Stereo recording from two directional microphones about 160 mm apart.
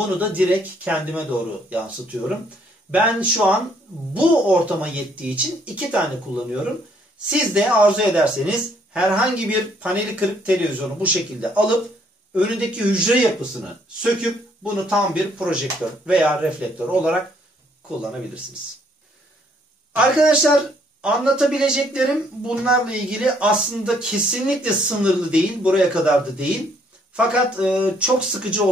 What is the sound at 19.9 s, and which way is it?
Speech, 5° right (ahead or behind).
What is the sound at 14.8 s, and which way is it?
Speech, 5° right (ahead or behind).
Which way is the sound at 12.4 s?
5° right (ahead or behind).